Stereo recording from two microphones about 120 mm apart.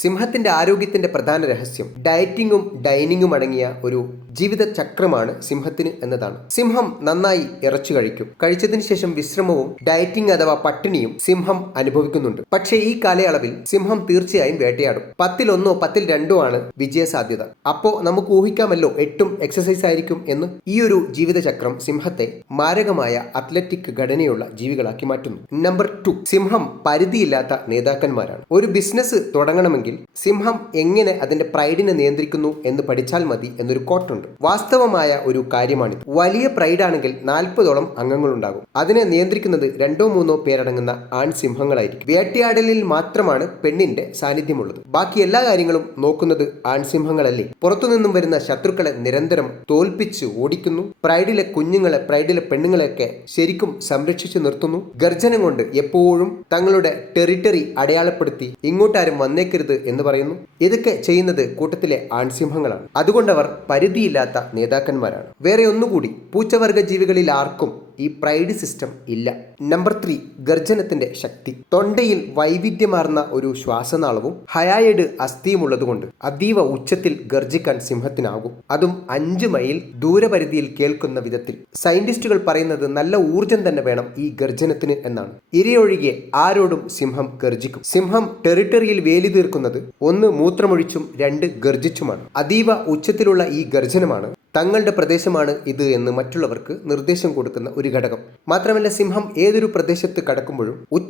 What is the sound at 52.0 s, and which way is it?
Speech, 35° left (ahead or behind).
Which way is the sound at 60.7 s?
30° left (ahead or behind).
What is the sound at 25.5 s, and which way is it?
Speech, 30° left (ahead or behind).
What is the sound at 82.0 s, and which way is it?
Speech, 20° left (ahead or behind).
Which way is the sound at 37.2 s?
35° left (ahead or behind).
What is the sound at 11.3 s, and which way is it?
A woman's voice, 15° left (ahead or behind).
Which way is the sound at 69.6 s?
30° left (ahead or behind).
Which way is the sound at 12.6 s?
20° left (ahead or behind).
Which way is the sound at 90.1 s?
15° left (ahead or behind).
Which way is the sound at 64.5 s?
40° left (ahead or behind).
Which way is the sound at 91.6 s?
35° left (ahead or behind).